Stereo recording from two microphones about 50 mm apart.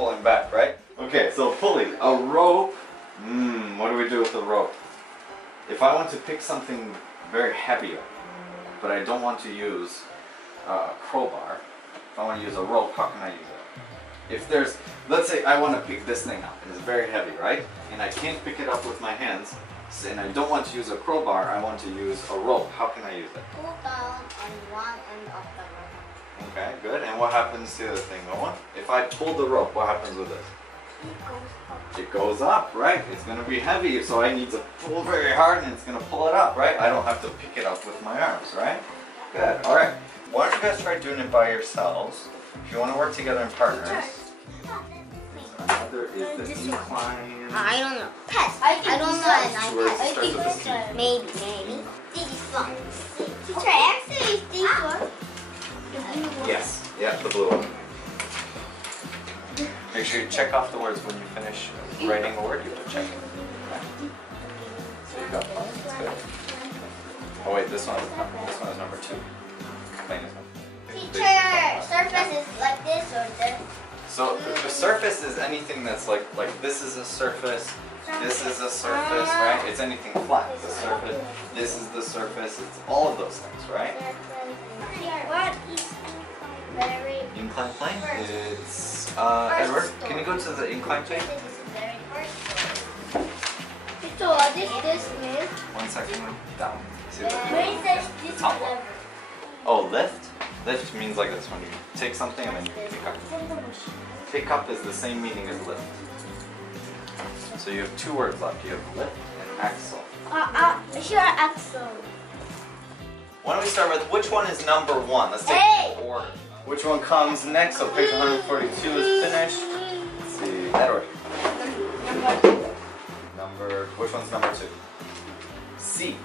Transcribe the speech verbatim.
Pulling back, right? Okay, so pulling. A rope. Mmm, what do we do with the rope? If I want to pick something very heavy up, but I don't want to use uh, a crowbar, if I want to use a rope, how can I use it? If there's, let's say I want to pick this thing up, and it's very heavy, right? And I can't pick it up with my hands, and I don't want to use a crowbar, I want to use a rope. How can I use it? Pull down on one end of the rope. Okay, good. And what happens to the thing going? If I pull the rope, what happens with it? It goes up. It goes up, right? It's going to be heavy, so I need to pull very hard and it's going to pull it up, right? I don't have to pick it up with my arms, right? Good. All right. Why don't you guys try doing it by yourselves? If you want to work together in partners. Another is the incline. I don't know. Test. I, I don't know. I think it's one. Maybe, maybe. This one. Teacher, actually, is this one? The blue one. Yes. Yeah, the blue one. Make sure you check off the words when you finish writing a word. You have to check it. Okay. So you got one. That's good. Oh wait, this one. This one is number two. Teacher, surface is like this or this. So the surface is anything that's like like this is a surface. This is a surface, right? It's anything flat. The surface. This is the surface. It's all of those things, right? What is incline? Incline plane? It's uh, Edward. Can you go to the incline plane? So what is this mean? One second. Down. See the top one. Oh, lift? Lift means like this, when you take something and then you pick up. Pick up is the same meaning as lift. So you have two words left. You have lift and axle. Uh, uh, here axle. Why don't we start with which one is number one? Let's take hey. the order. Which one comes next? So page one forty-two is finished. Let's see, Edward. Number. Number. Which one's number two? C.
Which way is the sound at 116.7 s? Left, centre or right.
Left.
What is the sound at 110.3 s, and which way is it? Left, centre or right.
Speech, centre.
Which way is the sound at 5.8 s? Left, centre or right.
Right.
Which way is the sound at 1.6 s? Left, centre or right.
Centre.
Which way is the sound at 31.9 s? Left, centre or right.
Centre.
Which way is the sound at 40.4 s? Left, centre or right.
Centre.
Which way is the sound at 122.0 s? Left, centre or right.
Centre.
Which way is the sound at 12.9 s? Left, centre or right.
Centre.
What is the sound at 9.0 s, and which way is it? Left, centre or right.
Speech, right.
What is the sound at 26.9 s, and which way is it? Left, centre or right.
Speech, centre.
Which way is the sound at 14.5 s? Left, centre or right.
Centre.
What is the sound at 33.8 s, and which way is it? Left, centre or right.
A man's voice, right.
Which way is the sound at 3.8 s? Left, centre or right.
Centre.